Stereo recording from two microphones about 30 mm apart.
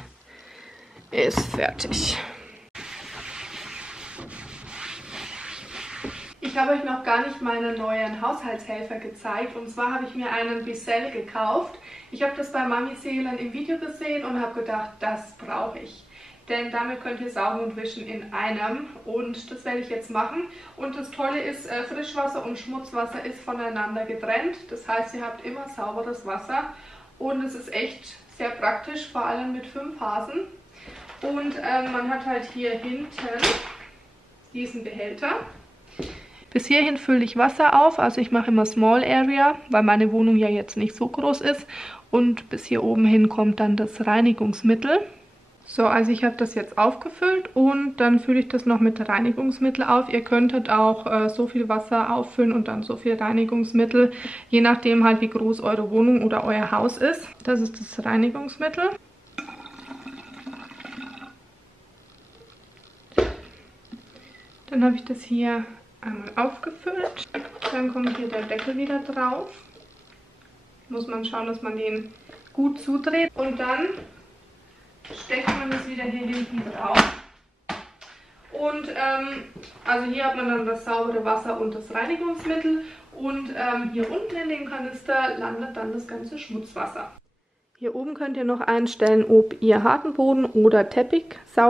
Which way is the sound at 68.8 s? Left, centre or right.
Right.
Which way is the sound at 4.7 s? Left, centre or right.
Right.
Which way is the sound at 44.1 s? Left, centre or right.
Centre.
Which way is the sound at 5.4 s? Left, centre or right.
Right.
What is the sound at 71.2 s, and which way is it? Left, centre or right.
Speech, right.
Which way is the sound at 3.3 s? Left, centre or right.
Right.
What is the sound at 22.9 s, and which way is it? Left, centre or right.
A woman's voice, centre.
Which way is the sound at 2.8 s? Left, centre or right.
Centre.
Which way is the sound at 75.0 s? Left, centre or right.
Centre.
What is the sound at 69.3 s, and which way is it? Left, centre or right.
Speech, right.